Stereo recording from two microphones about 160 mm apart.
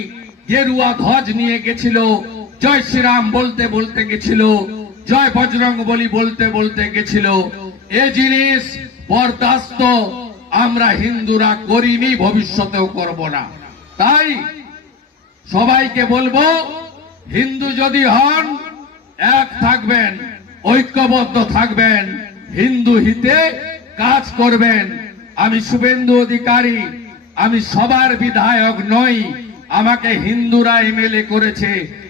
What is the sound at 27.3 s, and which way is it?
A man's voice, 60° right (ahead or behind).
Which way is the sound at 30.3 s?
60° right (ahead or behind).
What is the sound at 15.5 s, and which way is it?
A man's voice, 60° right (ahead or behind).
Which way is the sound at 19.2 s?
55° right (ahead or behind).